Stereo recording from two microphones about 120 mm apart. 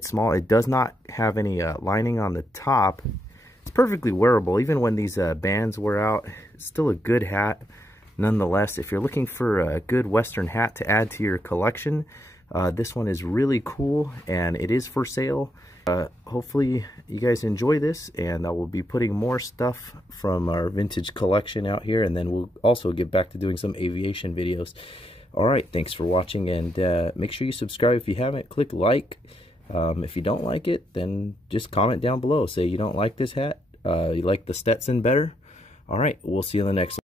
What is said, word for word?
small. It does not have any uh, lining on the top. It's perfectly wearable. Even when these uh, bands wear out, it's still a good hat. Nonetheless, if you're looking for a good Western hat to add to your collection, uh, this one is really cool, and it is for sale. Uh, hopefully you guys enjoy this, and I will be putting more stuff from our vintage collection out here, and then we'll also get back to doing some aviation videos. Alright, thanks for watching, and uh, make sure you subscribe if you haven't. Click like. Um, if you don't like it, then just comment down below. Say you don't like this hat, uh, you like the Stetson better. Alright, we'll see you in the next one.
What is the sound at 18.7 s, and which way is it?
Speech, 30° left (ahead or behind).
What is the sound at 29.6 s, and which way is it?
Speech, 60° left (ahead or behind).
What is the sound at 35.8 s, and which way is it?
Speech, 75° left (ahead or behind).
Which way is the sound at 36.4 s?
50° left (ahead or behind).